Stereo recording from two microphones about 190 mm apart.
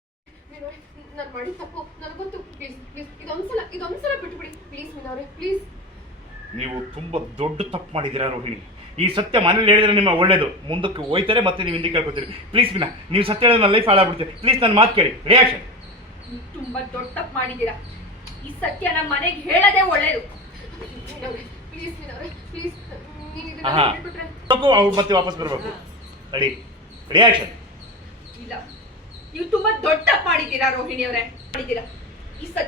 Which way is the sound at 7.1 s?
35° right (ahead or behind).